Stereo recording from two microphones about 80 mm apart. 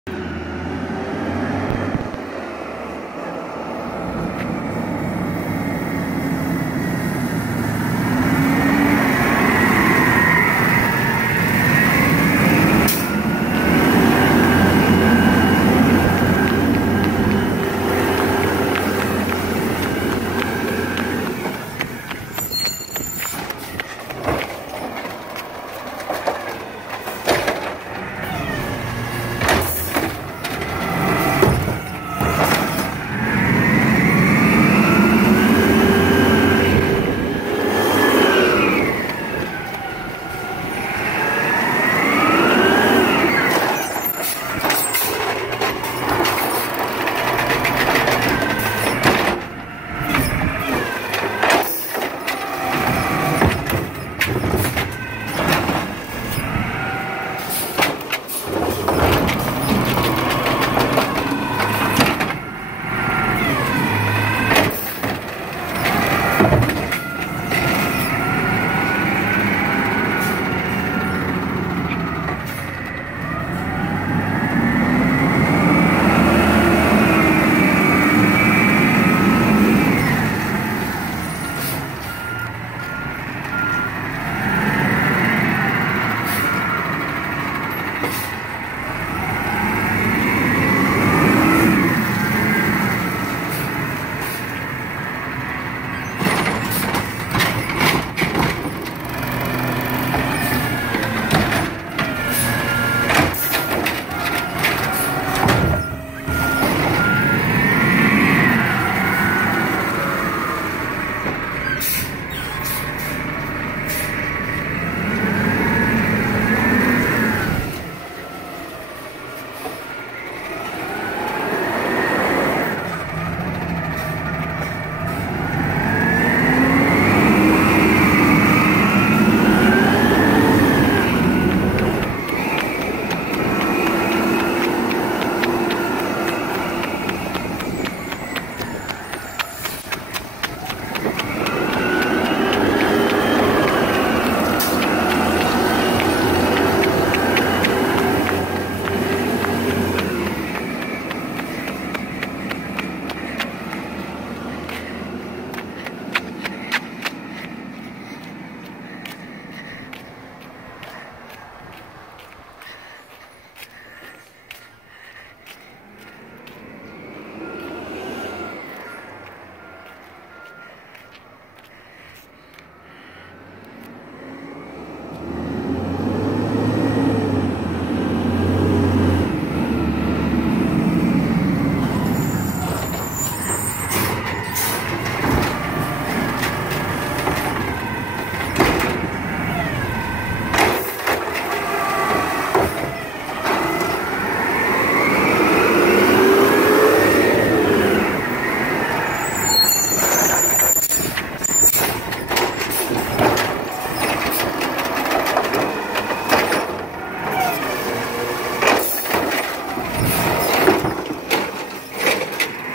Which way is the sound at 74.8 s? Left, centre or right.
Left.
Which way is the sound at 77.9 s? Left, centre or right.
Left.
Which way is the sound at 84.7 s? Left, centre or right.
Centre.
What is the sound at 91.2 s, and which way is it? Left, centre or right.
Vehicle, left.